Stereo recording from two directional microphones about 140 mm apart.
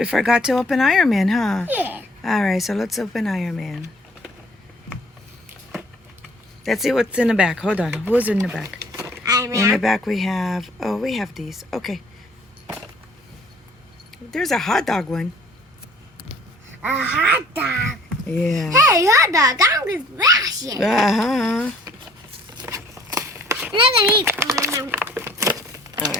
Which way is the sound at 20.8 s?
Centre (ahead or behind).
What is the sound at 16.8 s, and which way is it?
A child's voice, 10° right (ahead or behind).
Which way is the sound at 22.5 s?
30° right (ahead or behind).